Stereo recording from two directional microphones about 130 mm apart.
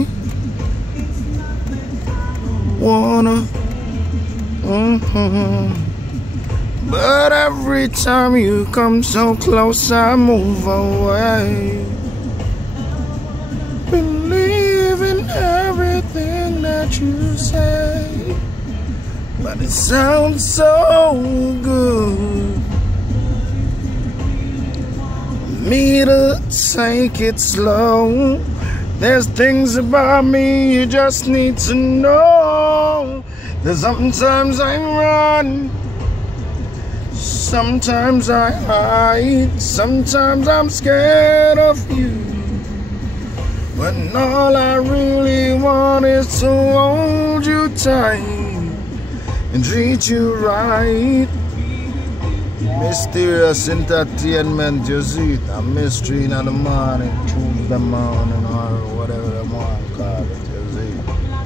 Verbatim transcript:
Wanna, mm-hmm. But every time you come so close, I move away. Believe in everything that you say, but it sounds so good. Me to take it slow. There's things about me you just need to know. That sometimes I run, sometimes I hide, sometimes I'm scared of you. When all I really want is to hold you tight and treat you right. Mysterious entertainment, you see it. A mystery in the morning, Tuesday morning, or whatever the morning call it.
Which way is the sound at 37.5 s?
15° left (ahead or behind).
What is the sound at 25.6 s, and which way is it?
Music, 15° left (ahead or behind).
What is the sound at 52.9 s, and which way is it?
Speech, 20° left (ahead or behind).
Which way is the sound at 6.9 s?
10° left (ahead or behind).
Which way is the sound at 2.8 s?
15° left (ahead or behind).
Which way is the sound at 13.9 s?
15° left (ahead or behind).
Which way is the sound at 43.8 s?
15° left (ahead or behind).